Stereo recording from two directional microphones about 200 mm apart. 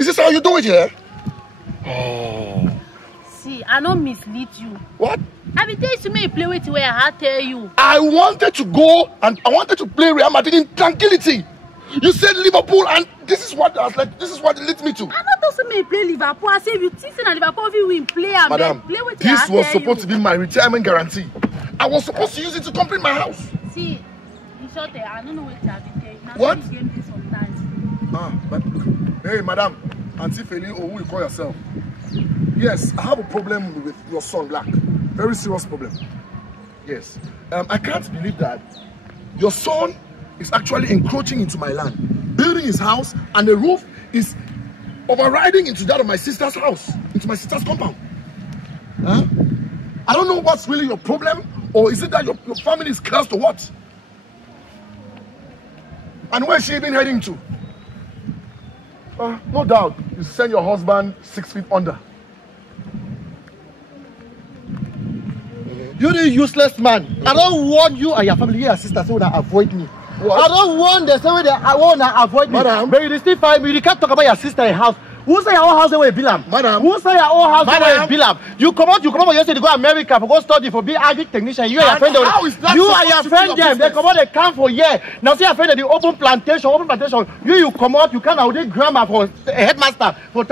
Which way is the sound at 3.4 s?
10° left (ahead or behind).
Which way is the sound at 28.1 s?
15° left (ahead or behind).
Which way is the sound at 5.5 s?
5° left (ahead or behind).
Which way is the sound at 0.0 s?
Centre (ahead or behind).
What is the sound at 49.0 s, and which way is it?
Speech, 30° left (ahead or behind).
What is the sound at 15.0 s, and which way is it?
Speech, 15° left (ahead or behind).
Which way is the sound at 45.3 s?
50° left (ahead or behind).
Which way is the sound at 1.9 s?
5° right (ahead or behind).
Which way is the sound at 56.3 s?
15° right (ahead or behind).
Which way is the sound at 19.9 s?
5° right (ahead or behind).